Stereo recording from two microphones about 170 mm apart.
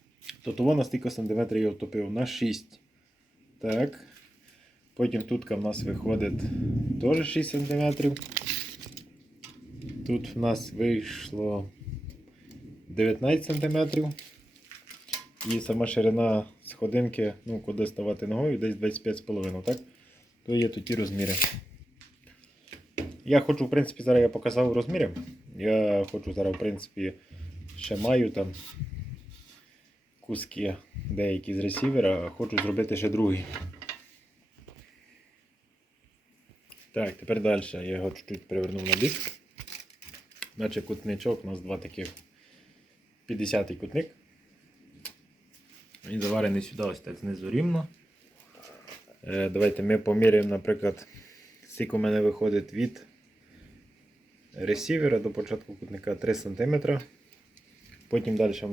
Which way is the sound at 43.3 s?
Centre (ahead or behind).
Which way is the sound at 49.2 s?
5° left (ahead or behind).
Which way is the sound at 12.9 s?
5° left (ahead or behind).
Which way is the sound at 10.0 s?
Centre (ahead or behind).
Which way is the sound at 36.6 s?
5° left (ahead or behind).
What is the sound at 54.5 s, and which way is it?
Speech, 5° right (ahead or behind).